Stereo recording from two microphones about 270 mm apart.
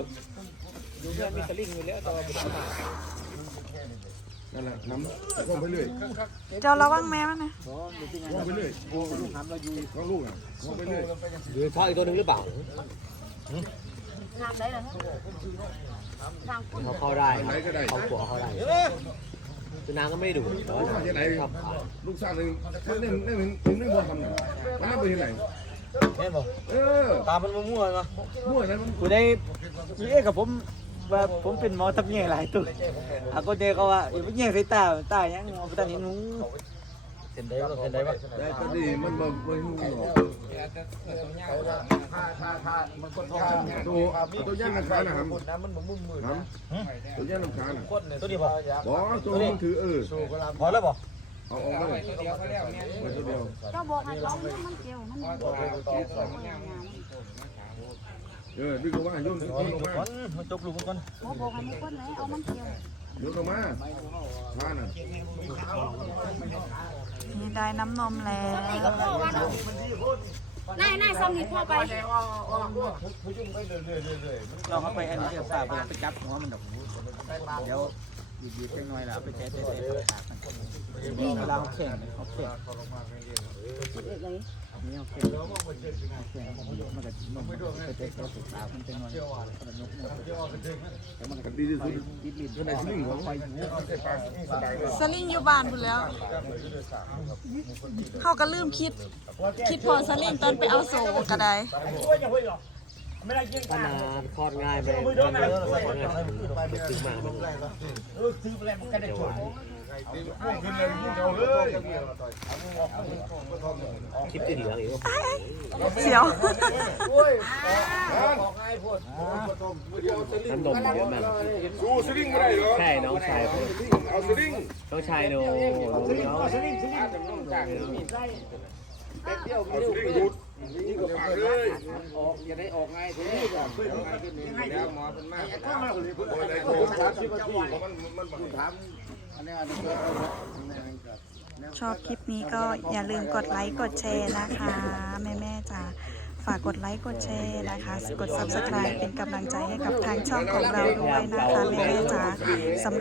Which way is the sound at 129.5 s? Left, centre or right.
Left.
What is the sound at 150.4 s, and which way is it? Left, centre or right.
Speech, left.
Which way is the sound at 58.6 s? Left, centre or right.
Left.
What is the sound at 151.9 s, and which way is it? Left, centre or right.
Speech, centre.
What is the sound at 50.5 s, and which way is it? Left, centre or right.
Speech, centre.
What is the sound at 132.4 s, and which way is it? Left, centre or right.
Speech, left.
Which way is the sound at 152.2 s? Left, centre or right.
Left.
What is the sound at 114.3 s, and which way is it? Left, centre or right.
A man's voice, left.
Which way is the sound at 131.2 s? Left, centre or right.
Left.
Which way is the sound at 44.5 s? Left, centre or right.
Left.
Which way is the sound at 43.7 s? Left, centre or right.
Left.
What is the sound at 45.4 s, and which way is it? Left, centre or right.
Speech, centre.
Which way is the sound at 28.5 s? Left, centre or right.
Left.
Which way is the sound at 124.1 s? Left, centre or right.
Left.